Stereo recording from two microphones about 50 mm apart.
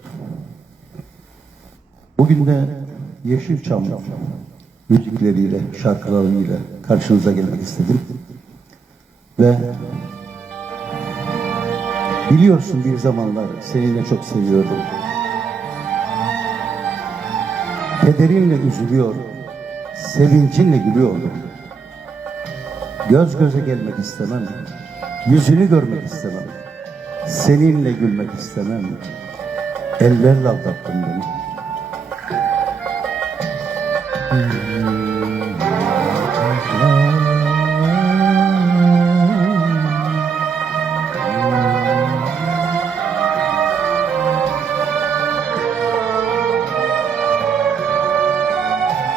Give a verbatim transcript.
Bugün de Yeşilçam müzikleriyle, şarkılarıyla karşınıza gelmek istedim. Ve biliyorsun bir zamanlar seninle çok seviyordum. Kederinle üzülüyor, sevincinle gülüyordum. Göz göze gelmek istemem, yüzünü görmek istemem, seninle gülmek istemem. Ellerle aldattın beni.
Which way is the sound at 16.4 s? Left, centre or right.
Centre.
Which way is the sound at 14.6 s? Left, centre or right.
Centre.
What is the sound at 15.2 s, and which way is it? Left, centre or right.
Music, centre.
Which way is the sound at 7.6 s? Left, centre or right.
Centre.